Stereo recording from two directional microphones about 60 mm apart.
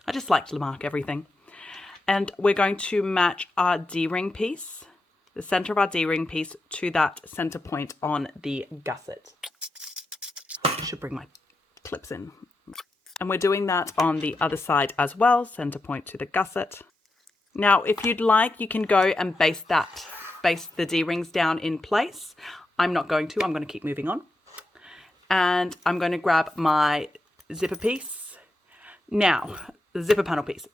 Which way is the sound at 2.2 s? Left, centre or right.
Centre.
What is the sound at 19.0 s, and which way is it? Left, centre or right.
A woman's voice, centre.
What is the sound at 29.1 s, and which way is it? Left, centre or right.
Speech, centre.